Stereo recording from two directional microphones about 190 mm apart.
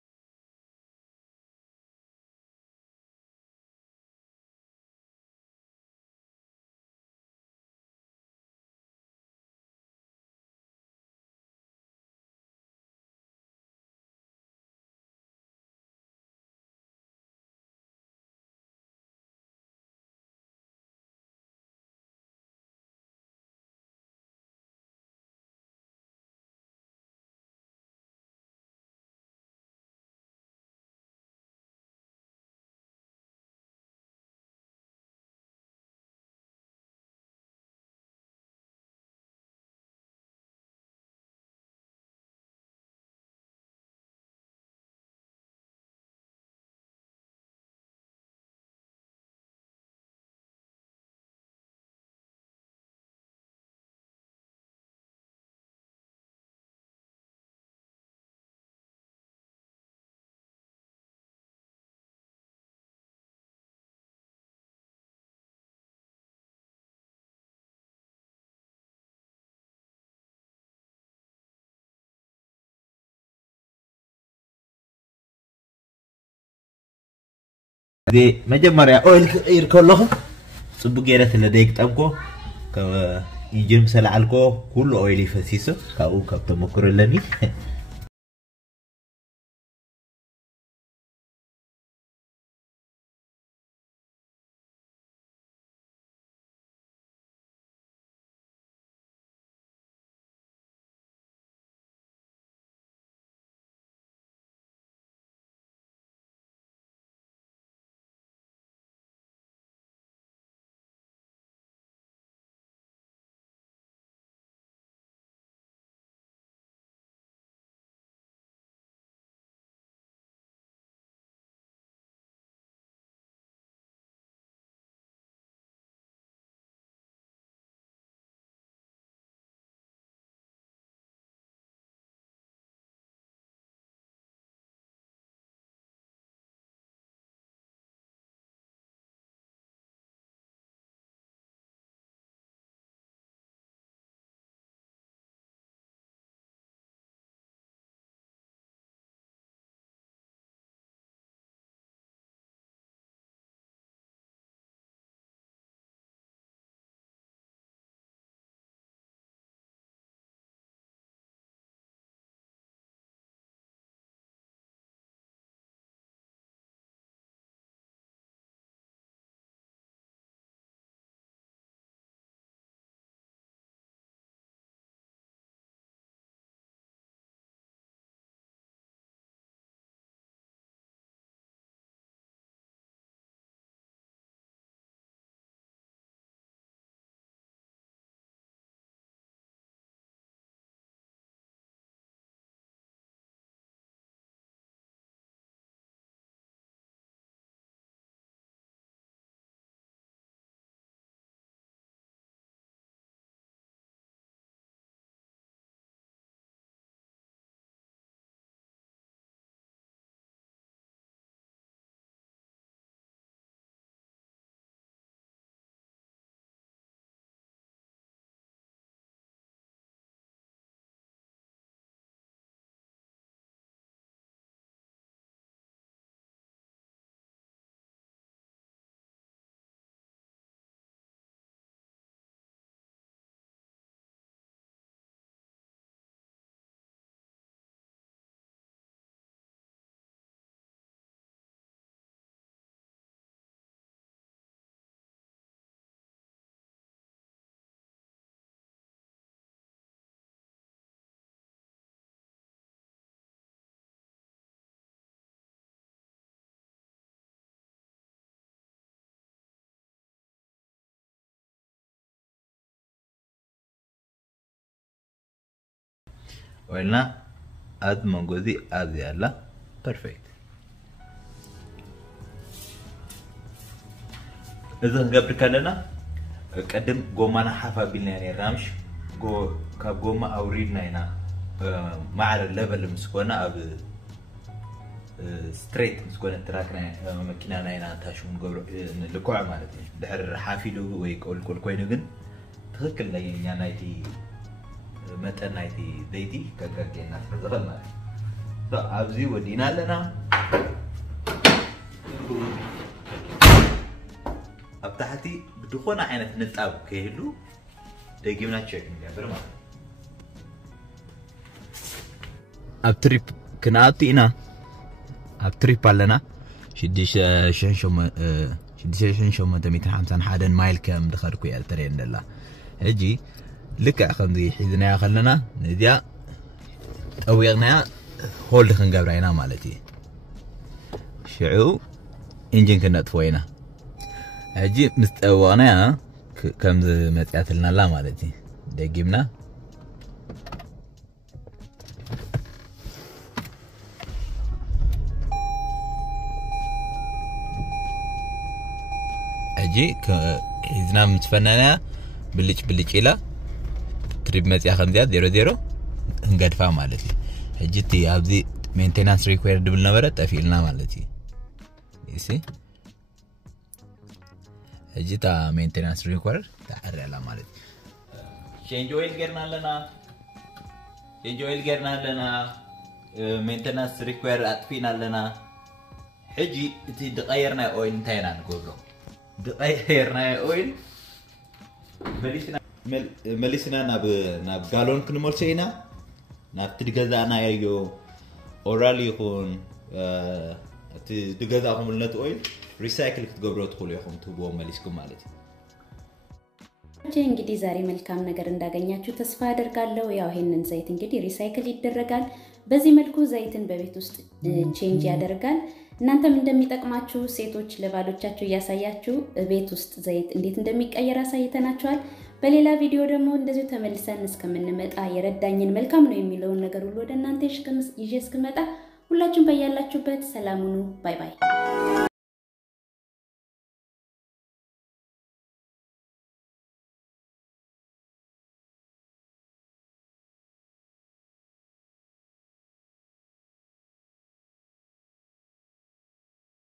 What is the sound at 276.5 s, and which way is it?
A man's voice, centre (ahead or behind).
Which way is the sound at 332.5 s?
50° right (ahead or behind).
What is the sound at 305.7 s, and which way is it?
Speech, 5° left (ahead or behind).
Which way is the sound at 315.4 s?
55° right (ahead or behind).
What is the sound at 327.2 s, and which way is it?
A man's voice, 50° right (ahead or behind).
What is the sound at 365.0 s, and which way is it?
Speech, 55° right (ahead or behind).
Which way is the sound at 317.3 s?
45° right (ahead or behind).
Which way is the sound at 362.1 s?
55° right (ahead or behind).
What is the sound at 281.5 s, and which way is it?
A man's voice, centre (ahead or behind).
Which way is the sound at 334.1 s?
70° right (ahead or behind).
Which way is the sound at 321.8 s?
60° right (ahead or behind).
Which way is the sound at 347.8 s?
Centre (ahead or behind).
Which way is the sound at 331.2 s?
60° right (ahead or behind).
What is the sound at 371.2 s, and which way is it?
Speech, centre (ahead or behind).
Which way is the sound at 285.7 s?
10° right (ahead or behind).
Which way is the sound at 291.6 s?
Centre (ahead or behind).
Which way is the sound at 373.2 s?
5° right (ahead or behind).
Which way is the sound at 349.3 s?
55° right (ahead or behind).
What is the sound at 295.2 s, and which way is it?
A man's voice, 10° right (ahead or behind).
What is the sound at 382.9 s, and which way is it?
Speech, 40° left (ahead or behind).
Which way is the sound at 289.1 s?
10° right (ahead or behind).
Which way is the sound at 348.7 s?
Centre (ahead or behind).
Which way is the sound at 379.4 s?
5° right (ahead or behind).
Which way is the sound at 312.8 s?
55° right (ahead or behind).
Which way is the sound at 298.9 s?
5° right (ahead or behind).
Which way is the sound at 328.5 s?
65° right (ahead or behind).